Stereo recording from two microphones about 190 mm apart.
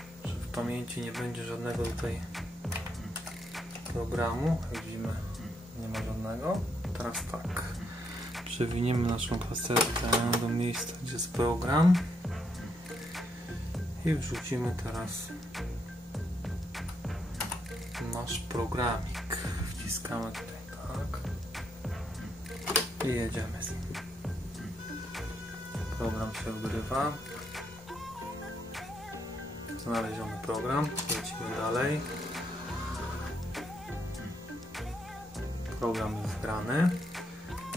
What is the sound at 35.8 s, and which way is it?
Speech, centre (ahead or behind).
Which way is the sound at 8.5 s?
30° right (ahead or behind).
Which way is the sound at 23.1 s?
15° right (ahead or behind).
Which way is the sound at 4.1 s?
5° right (ahead or behind).